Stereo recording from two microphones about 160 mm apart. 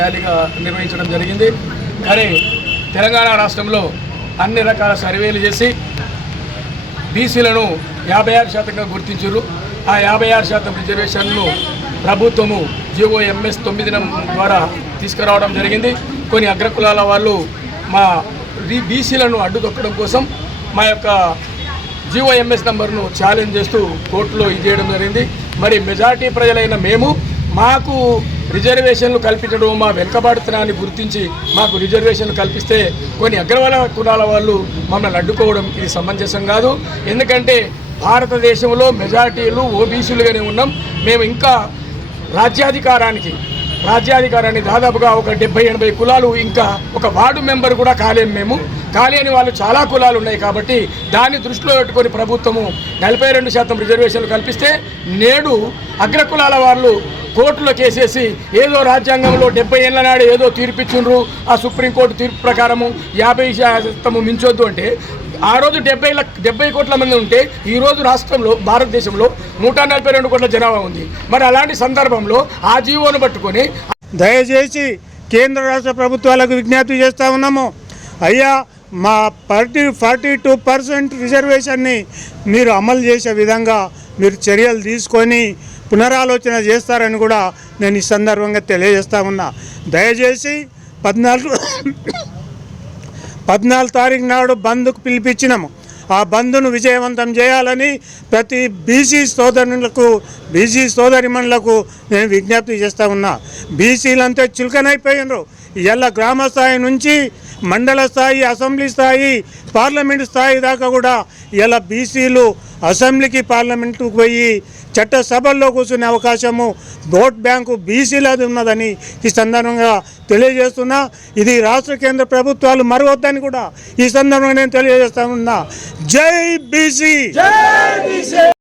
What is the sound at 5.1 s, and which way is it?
A man's voice, 10° right (ahead or behind).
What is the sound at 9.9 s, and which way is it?
A man's voice, 5° right (ahead or behind).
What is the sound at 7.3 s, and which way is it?
A man's voice, 10° right (ahead or behind).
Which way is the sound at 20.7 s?
20° right (ahead or behind).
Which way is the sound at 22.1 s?
15° right (ahead or behind).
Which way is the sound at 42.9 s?
15° right (ahead or behind).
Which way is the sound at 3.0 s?
10° right (ahead or behind).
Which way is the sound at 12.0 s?
10° right (ahead or behind).